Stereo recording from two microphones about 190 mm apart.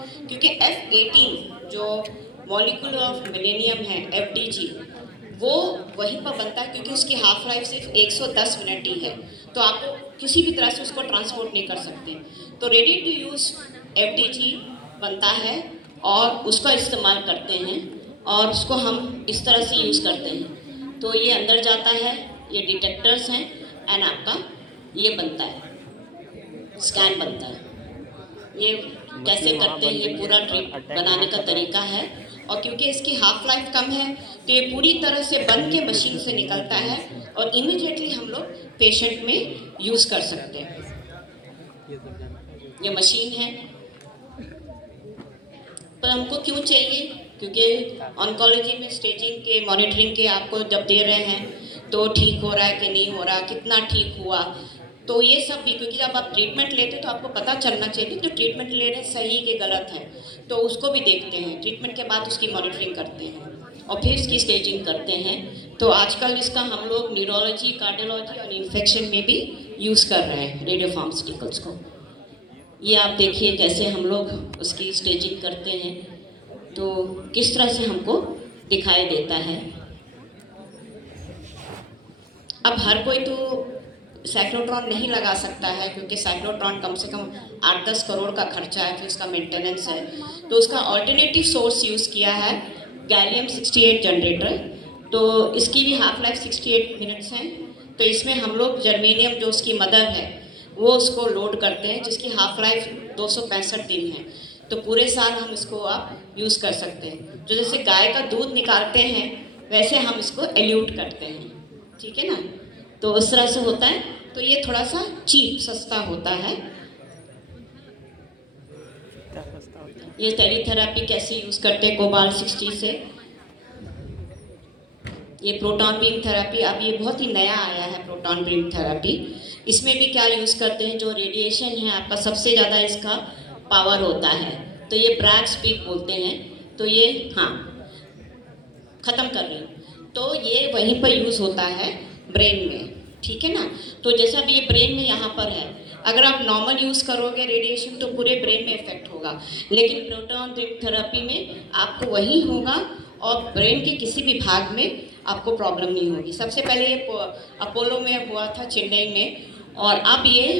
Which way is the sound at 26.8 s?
20° right (ahead or behind).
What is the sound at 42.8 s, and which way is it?
A woman's voice, 20° right (ahead or behind).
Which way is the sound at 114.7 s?
20° right (ahead or behind).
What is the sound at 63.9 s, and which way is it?
A woman's voice, 20° right (ahead or behind).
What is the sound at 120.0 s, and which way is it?
A woman's voice, 20° right (ahead or behind).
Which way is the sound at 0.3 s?
20° right (ahead or behind).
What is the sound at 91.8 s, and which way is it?
A woman's voice, 20° right (ahead or behind).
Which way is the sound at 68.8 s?
20° right (ahead or behind).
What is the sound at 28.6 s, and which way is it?
A woman's voice, 20° right (ahead or behind).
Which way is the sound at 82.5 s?
20° right (ahead or behind).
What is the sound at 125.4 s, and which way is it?
A woman's voice, 20° right (ahead or behind).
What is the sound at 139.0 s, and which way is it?
A woman's voice, 20° right (ahead or behind).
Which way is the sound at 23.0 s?
20° right (ahead or behind).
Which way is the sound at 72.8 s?
20° right (ahead or behind).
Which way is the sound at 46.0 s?
20° right (ahead or behind).